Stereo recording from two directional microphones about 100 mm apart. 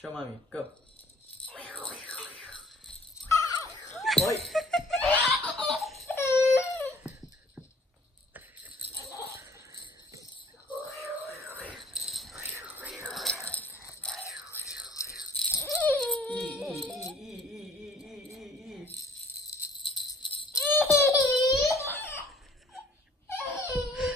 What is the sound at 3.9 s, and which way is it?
Basketball bounce, centre (ahead or behind).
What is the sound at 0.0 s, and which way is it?
Speech, centre (ahead or behind).